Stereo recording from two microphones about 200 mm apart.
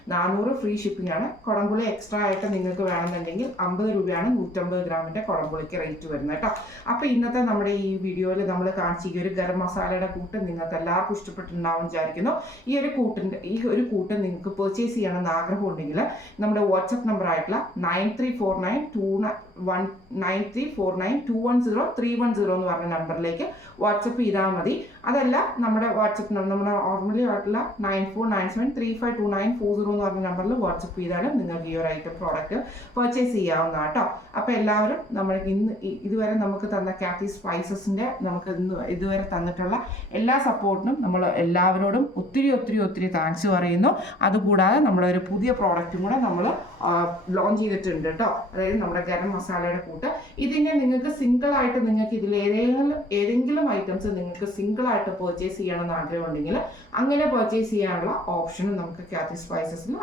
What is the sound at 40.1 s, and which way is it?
Speech, 35° left (ahead or behind).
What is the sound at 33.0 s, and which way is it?
A woman's voice, 15° left (ahead or behind).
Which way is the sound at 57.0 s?
20° left (ahead or behind).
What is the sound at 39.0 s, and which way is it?
Speech, 30° left (ahead or behind).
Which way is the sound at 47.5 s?
20° left (ahead or behind).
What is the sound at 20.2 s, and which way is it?
A woman's voice, 15° left (ahead or behind).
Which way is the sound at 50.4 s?
20° left (ahead or behind).